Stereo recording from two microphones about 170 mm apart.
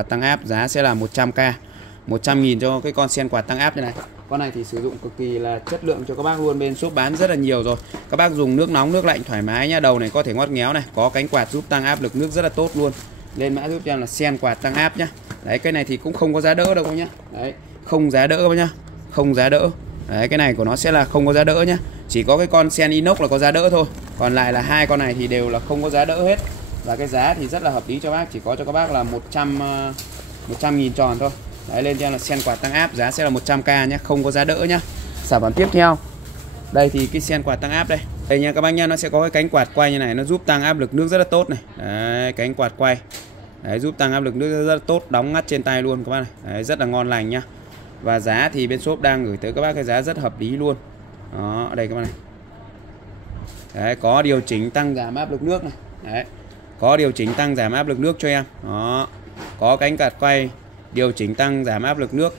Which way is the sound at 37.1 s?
50° right (ahead or behind).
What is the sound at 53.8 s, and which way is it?
Speech, 55° right (ahead or behind).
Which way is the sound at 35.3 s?
15° right (ahead or behind).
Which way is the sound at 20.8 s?
50° right (ahead or behind).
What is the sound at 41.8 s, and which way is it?
Speech, 55° right (ahead or behind).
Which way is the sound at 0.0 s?
50° right (ahead or behind).